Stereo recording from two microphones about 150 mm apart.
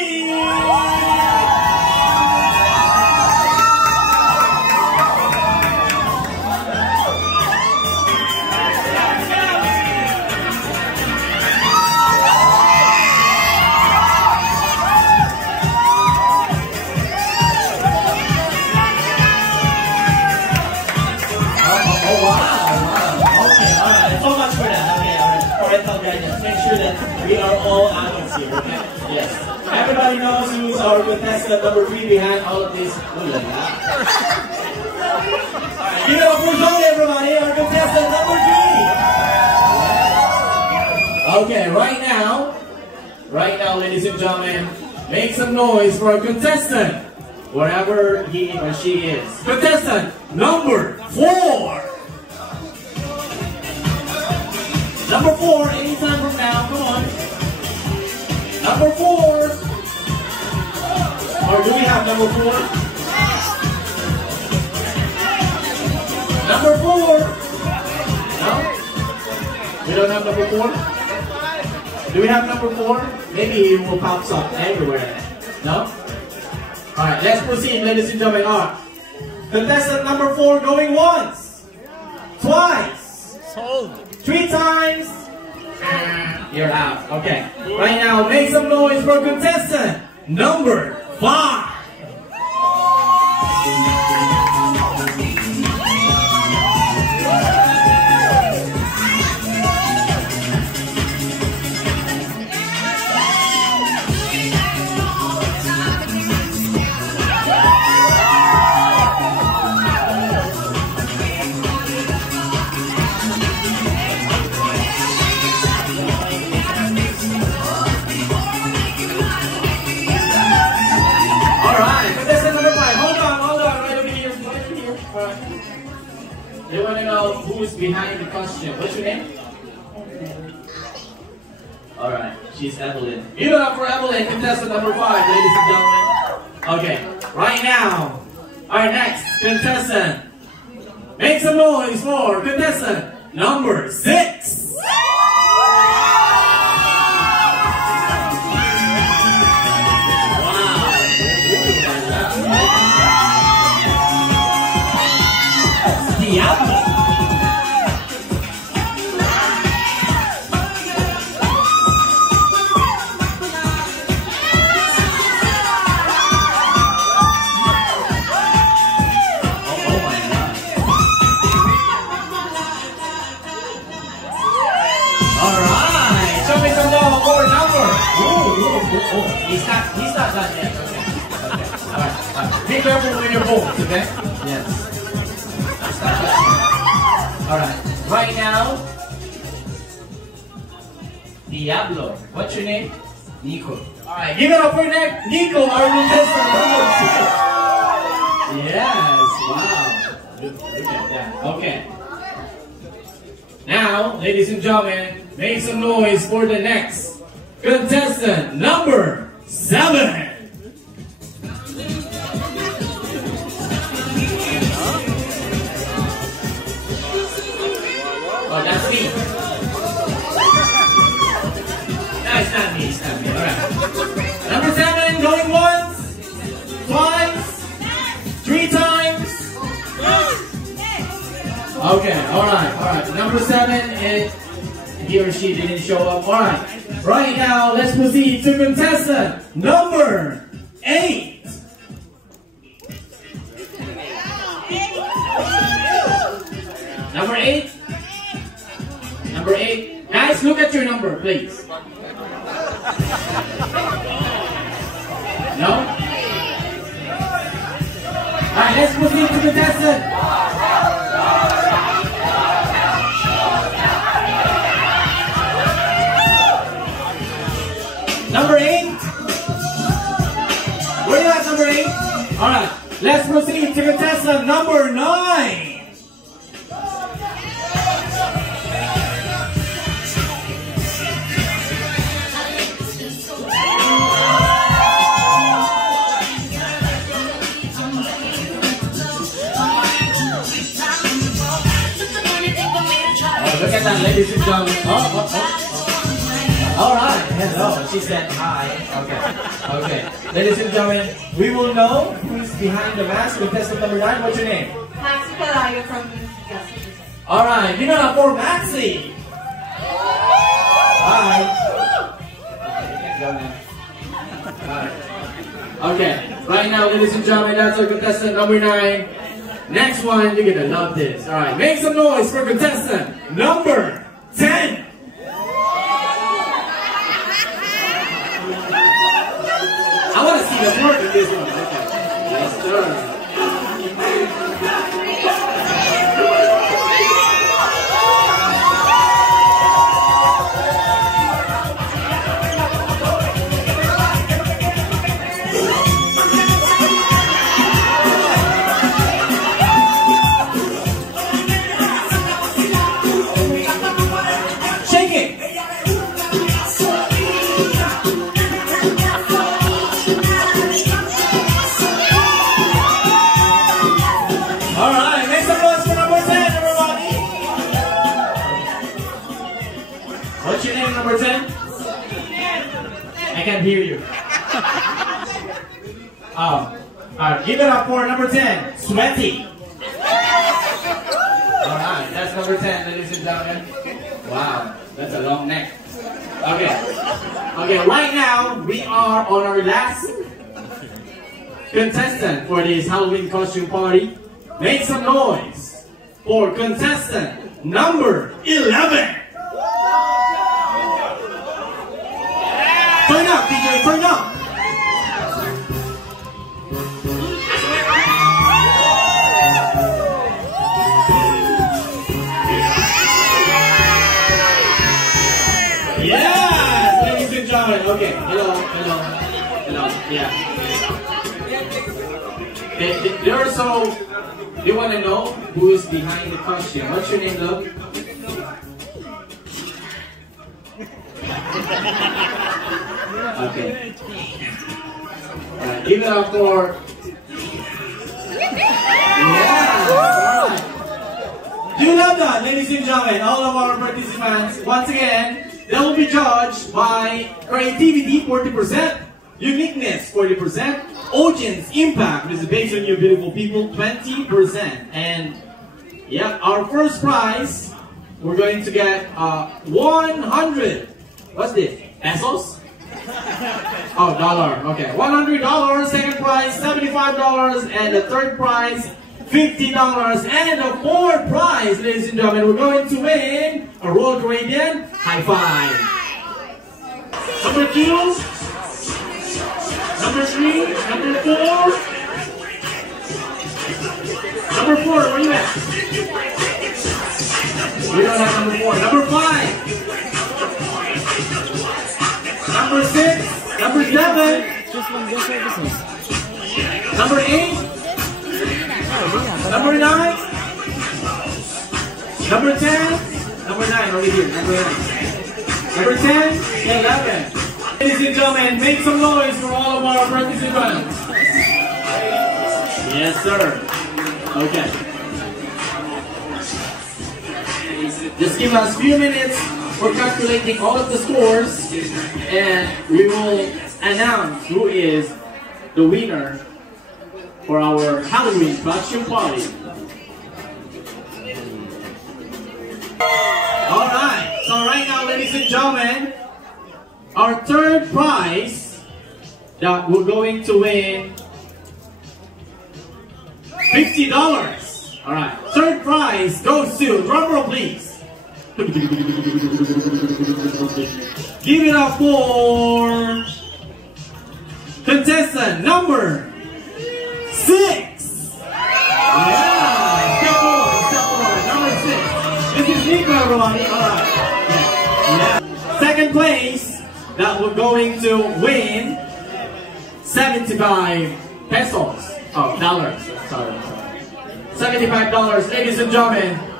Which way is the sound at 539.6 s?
Centre (ahead or behind).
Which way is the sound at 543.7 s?
5° right (ahead or behind).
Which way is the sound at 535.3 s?
Centre (ahead or behind).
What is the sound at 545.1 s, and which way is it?
A man's voice, 5° right (ahead or behind).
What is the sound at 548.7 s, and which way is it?
Vehicle, 70° right (ahead or behind).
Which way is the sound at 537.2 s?
Centre (ahead or behind).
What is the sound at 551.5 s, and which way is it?
A man's voice, centre (ahead or behind).